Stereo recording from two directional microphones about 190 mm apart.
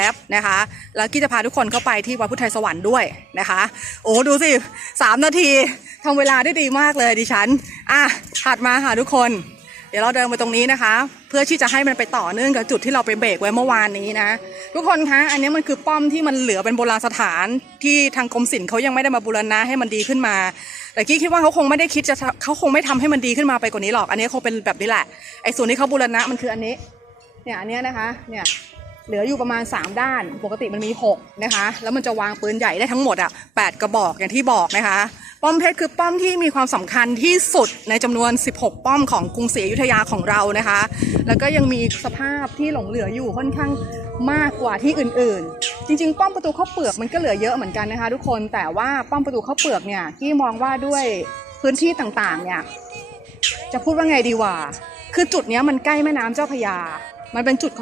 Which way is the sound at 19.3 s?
Centre (ahead or behind).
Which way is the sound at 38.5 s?
Centre (ahead or behind).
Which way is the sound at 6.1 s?
15° left (ahead or behind).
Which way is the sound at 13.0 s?
5° left (ahead or behind).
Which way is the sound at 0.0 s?
Centre (ahead or behind).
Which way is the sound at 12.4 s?
15° left (ahead or behind).